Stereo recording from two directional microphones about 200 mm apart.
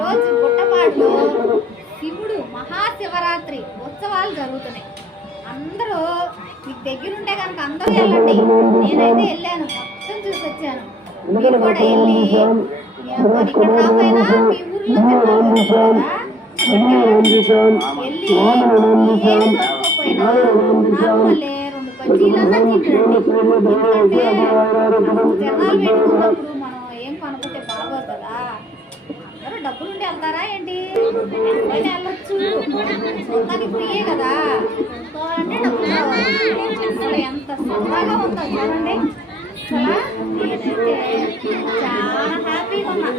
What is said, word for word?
రోజు గుట్టపాడులో శివుడు మహాశివరాత్రి ఉత్సవాలు జరుగుతున్నాయి. అందరూ మీకు దగ్గరుంటే కనుక అందరూ వెళ్ళండి. నేనైతే వెళ్ళాను, మొత్తం చూసి వచ్చాను. మీరు కూడా వెళ్ళి ఇక్కడ రాకపోయినా మీ ఊర్లో వెళ్ళి ఏం కాకపోయినా నార్మలే రెండు బజ్జీలన్నా తింటండి. ఎందుకంటే జనాలు పెట్టుకున్నప్పుడు మనం ఏం కొనుక్కుంటే బాగోదు కదా. అందరూ డబ్బులుండి వెళ్తారా ఏంటి? ఎక్కడైనా వెళ్ళొచ్చు, మొత్తానికి ఫ్రీయే కదా. చూసుకోవాలంటే డబ్బులు కావాలి. అసలు ఎంత సరదాగా ఉందో చూడండి. అసలు నేనైతే చాలా హ్యాపీగా ఉన్నా.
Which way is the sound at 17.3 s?
10° right (ahead or behind).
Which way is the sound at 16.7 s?
5° left (ahead or behind).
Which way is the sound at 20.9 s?
10° left (ahead or behind).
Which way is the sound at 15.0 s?
30° right (ahead or behind).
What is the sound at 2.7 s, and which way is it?
Music, 5° left (ahead or behind).